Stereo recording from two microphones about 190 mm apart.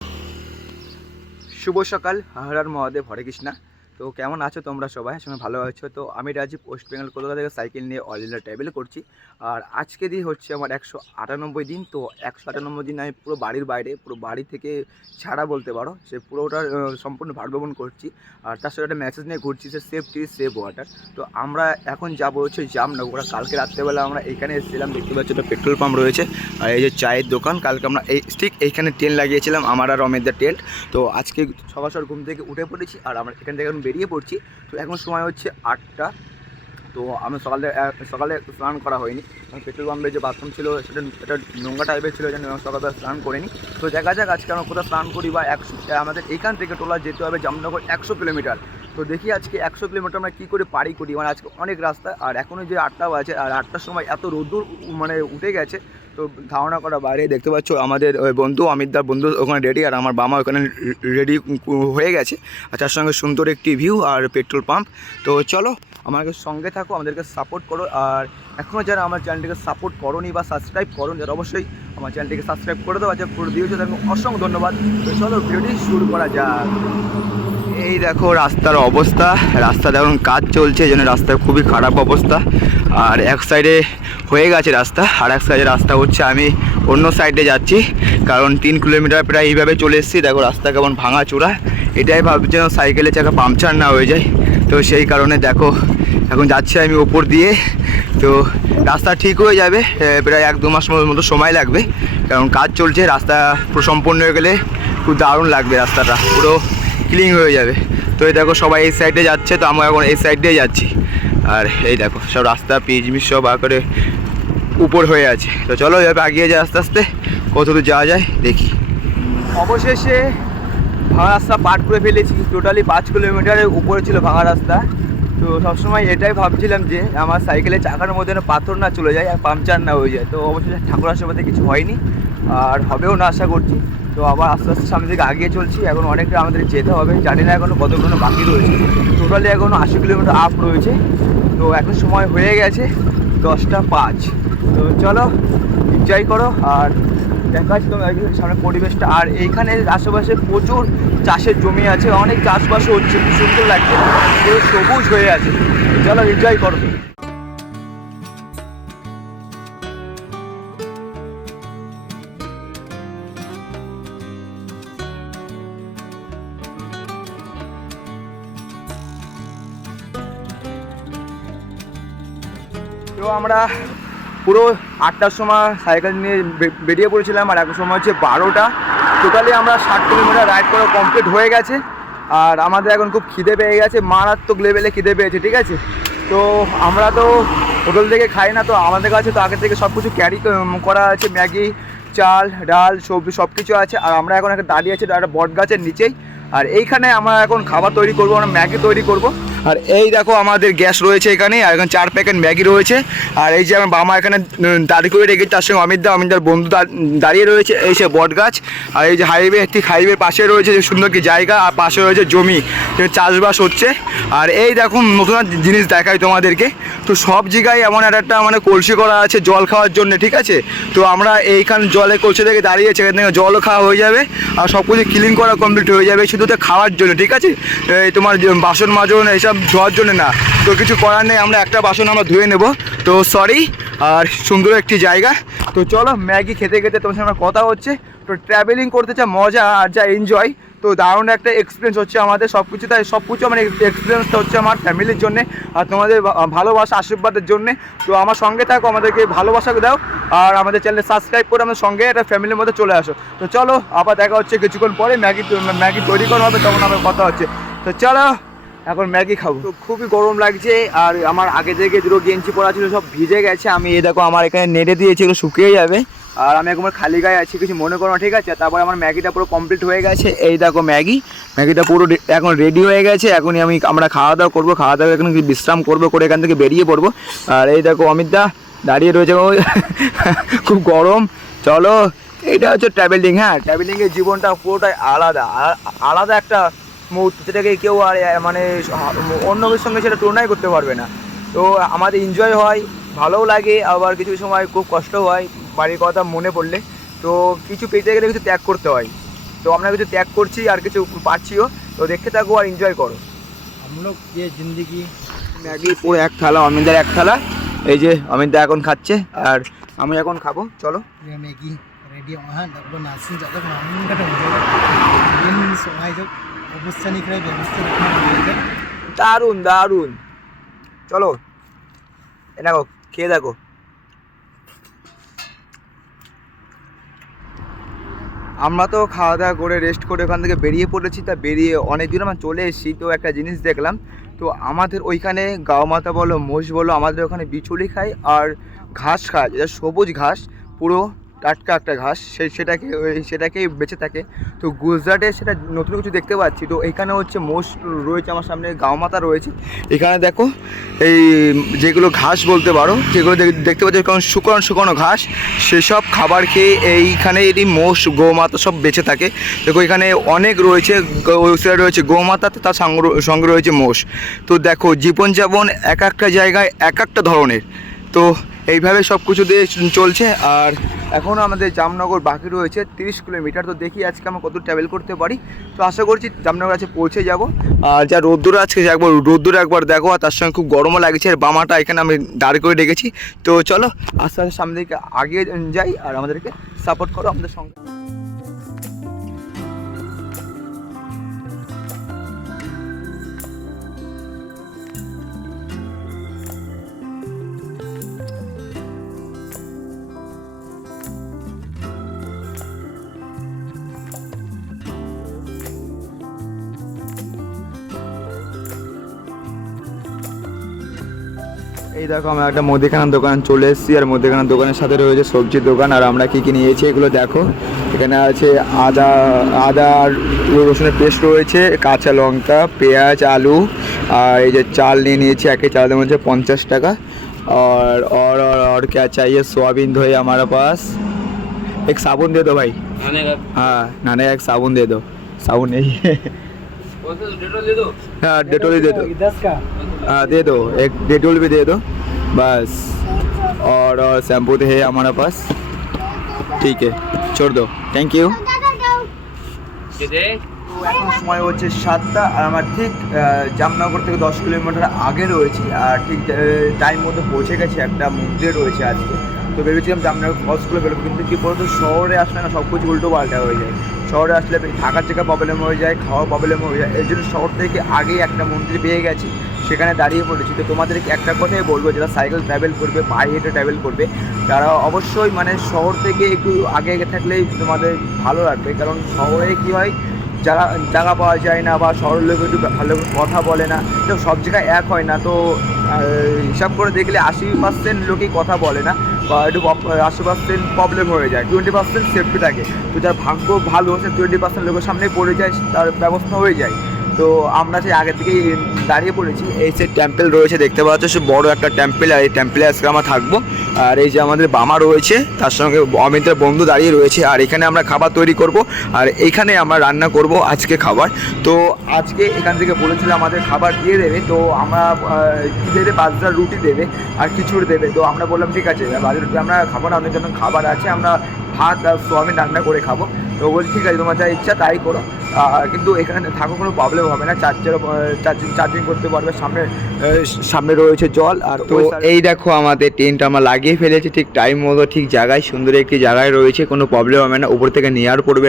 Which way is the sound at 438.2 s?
50° left (ahead or behind).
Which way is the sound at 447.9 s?
30° left (ahead or behind).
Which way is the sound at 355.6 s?
10° left (ahead or behind).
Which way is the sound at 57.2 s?
60° left (ahead or behind).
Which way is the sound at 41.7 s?
5° left (ahead or behind).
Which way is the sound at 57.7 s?
30° left (ahead or behind).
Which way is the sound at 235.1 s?
25° left (ahead or behind).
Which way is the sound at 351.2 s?
20° left (ahead or behind).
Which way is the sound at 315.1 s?
55° left (ahead or behind).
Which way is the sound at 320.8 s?
10° left (ahead or behind).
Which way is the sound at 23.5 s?
Centre (ahead or behind).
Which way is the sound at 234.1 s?
5° left (ahead or behind).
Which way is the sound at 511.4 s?
35° left (ahead or behind).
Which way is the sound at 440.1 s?
35° left (ahead or behind).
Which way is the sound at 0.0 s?
40° right (ahead or behind).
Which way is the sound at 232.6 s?
5° right (ahead or behind).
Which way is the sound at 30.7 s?
30° left (ahead or behind).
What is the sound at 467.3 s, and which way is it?
Speech, 5° left (ahead or behind).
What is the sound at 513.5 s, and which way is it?
Speech, centre (ahead or behind).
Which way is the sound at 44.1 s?
5° left (ahead or behind).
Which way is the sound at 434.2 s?
35° left (ahead or behind).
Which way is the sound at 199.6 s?
30° left (ahead or behind).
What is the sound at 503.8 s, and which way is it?
Speech, 25° left (ahead or behind).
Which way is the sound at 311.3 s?
55° left (ahead or behind).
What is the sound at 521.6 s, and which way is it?
A man's voice, 5° left (ahead or behind).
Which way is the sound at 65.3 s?
50° left (ahead or behind).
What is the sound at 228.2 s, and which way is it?
A man's voice, centre (ahead or behind).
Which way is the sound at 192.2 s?
10° left (ahead or behind).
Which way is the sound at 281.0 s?
5° left (ahead or behind).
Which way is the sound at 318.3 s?
60° left (ahead or behind).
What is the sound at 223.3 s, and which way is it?
Speech, 15° right (ahead or behind).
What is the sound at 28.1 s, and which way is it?
Speech, 10° left (ahead or behind).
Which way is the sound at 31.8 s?
10° left (ahead or behind).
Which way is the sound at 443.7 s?
50° left (ahead or behind).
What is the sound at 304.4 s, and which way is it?
Speech, 40° left (ahead or behind).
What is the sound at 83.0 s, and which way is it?
Speech, 5° left (ahead or behind).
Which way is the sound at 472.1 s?
5° left (ahead or behind).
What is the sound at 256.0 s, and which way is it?
Speech, 15° right (ahead or behind).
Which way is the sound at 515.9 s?
Centre (ahead or behind).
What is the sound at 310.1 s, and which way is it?
Speech, 10° left (ahead or behind).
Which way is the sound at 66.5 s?
Centre (ahead or behind).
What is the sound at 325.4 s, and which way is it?
Vehicle, 50° left (ahead or behind).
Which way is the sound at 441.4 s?
45° left (ahead or behind).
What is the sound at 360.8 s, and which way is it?
Speech, 15° left (ahead or behind).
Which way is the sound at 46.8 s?
Centre (ahead or behind).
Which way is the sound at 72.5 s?
5° left (ahead or behind).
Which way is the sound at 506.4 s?
10° right (ahead or behind).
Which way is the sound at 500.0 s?
20° left (ahead or behind).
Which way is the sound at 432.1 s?
50° left (ahead or behind).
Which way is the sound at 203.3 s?
15° left (ahead or behind).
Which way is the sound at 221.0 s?
5° left (ahead or behind).